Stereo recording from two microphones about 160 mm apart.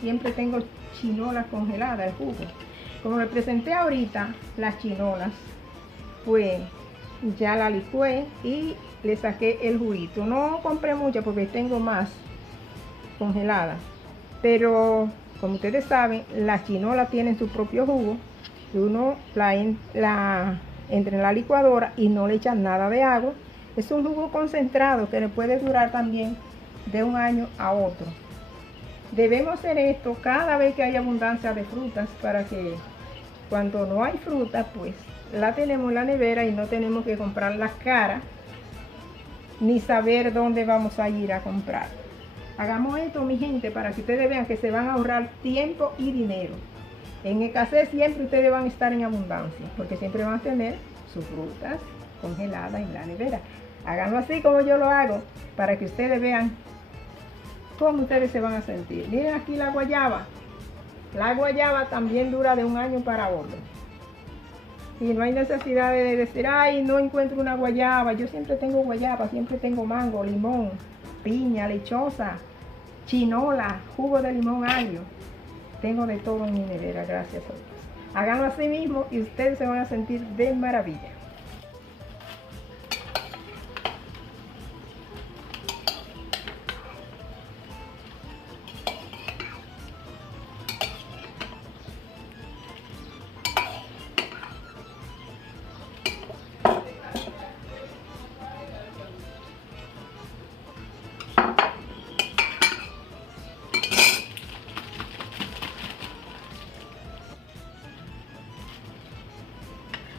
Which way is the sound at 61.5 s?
20° left (ahead or behind).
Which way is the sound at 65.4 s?
5° right (ahead or behind).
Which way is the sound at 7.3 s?
20° right (ahead or behind).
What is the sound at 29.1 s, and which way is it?
A woman's voice, 20° right (ahead or behind).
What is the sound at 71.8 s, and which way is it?
A woman's voice, 15° right (ahead or behind).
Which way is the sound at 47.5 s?
20° right (ahead or behind).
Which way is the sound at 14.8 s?
Centre (ahead or behind).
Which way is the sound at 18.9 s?
20° right (ahead or behind).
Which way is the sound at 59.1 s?
20° left (ahead or behind).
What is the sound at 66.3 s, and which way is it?
A woman's voice, 20° right (ahead or behind).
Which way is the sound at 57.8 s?
Centre (ahead or behind).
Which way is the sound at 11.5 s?
25° right (ahead or behind).